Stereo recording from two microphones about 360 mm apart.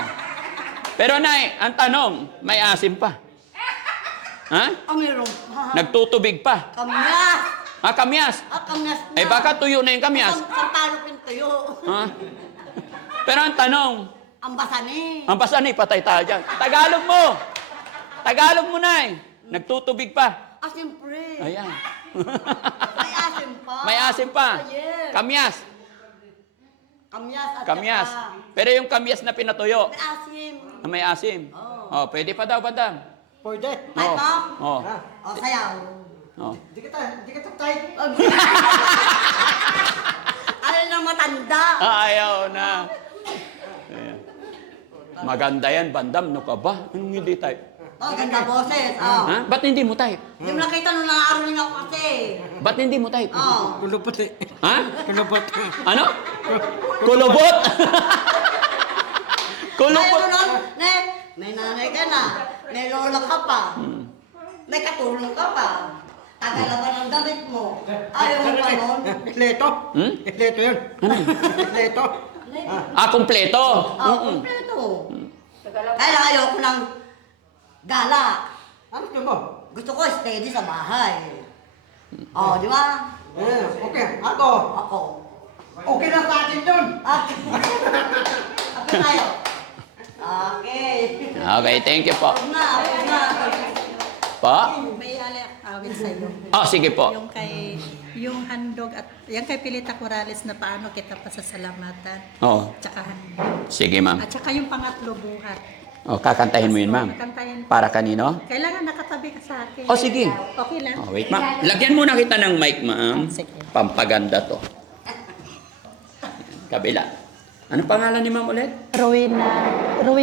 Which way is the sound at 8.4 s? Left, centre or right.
Left.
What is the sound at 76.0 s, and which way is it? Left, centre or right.
Speech, left.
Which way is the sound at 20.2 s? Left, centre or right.
Right.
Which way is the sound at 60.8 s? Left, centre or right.
Left.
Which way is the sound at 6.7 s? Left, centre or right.
Left.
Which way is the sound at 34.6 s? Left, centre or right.
Right.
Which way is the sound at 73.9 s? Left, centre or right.
Left.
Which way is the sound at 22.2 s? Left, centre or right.
Right.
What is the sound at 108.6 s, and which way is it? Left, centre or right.
A woman's voice, left.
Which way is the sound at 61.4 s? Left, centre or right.
Left.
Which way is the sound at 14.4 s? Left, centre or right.
Left.